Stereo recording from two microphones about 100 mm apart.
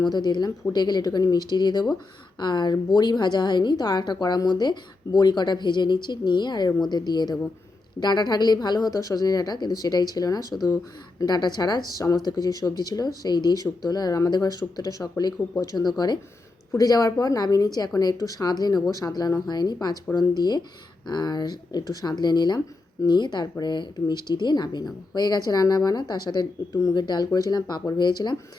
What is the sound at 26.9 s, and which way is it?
Speech, 45° left (ahead or behind).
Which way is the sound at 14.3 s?
40° left (ahead or behind).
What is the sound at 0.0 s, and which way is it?
Speech, 45° left (ahead or behind).